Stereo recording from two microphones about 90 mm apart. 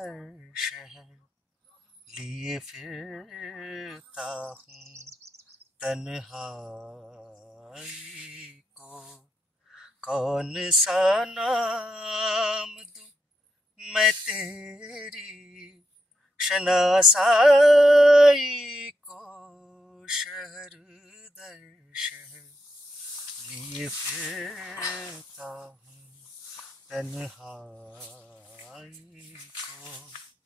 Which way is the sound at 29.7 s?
15° right (ahead or behind).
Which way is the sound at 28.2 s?
10° right (ahead or behind).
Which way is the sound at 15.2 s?
10° right (ahead or behind).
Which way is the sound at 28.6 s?
5° right (ahead or behind).